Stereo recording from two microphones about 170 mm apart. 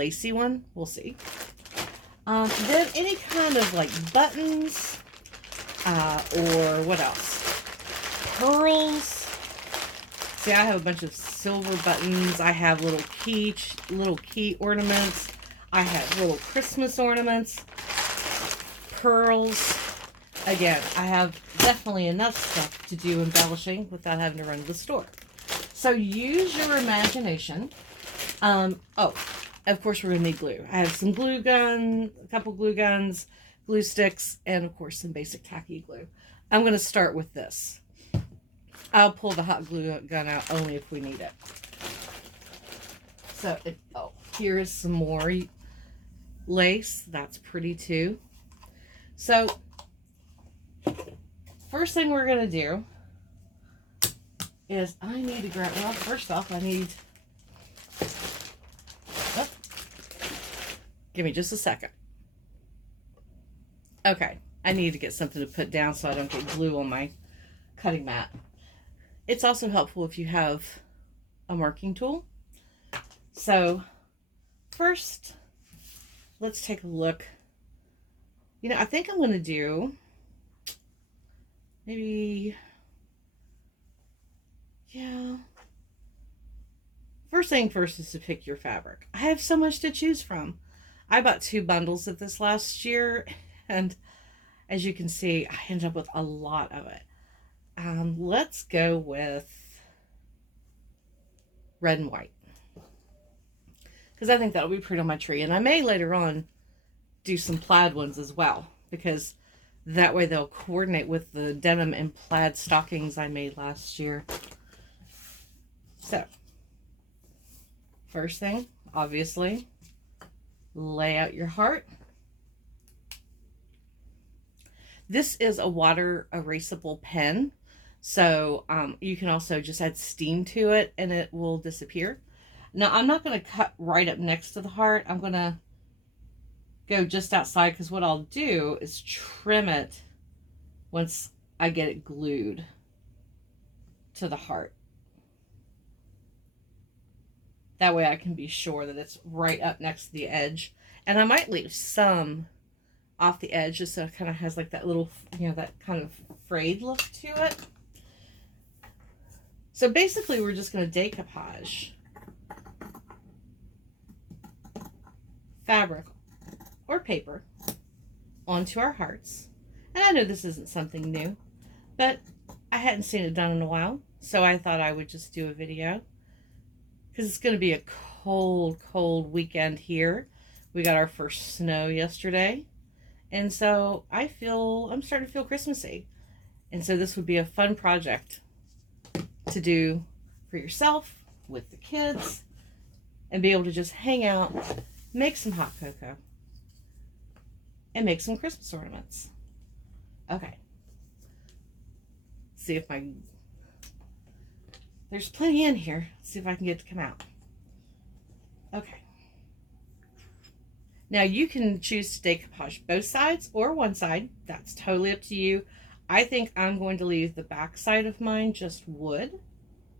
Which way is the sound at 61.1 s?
45° right (ahead or behind).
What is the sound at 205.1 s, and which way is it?
Speech, 45° right (ahead or behind).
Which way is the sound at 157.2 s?
40° right (ahead or behind).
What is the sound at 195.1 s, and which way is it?
A woman's voice, 45° right (ahead or behind).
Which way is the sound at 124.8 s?
45° right (ahead or behind).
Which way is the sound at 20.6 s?
45° right (ahead or behind).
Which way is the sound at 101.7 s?
50° right (ahead or behind).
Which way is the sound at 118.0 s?
45° right (ahead or behind).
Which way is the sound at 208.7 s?
45° right (ahead or behind).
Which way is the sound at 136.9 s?
35° right (ahead or behind).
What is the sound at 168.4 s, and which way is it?
A woman's voice, 45° right (ahead or behind).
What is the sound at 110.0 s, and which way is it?
Speech, 50° right (ahead or behind).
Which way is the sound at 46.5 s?
55° right (ahead or behind).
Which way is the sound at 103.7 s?
50° right (ahead or behind).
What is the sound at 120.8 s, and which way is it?
Speech, 45° right (ahead or behind).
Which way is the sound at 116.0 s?
50° right (ahead or behind).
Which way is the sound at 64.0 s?
50° right (ahead or behind).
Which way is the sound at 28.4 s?
35° right (ahead or behind).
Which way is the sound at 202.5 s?
50° right (ahead or behind).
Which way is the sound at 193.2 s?
45° right (ahead or behind).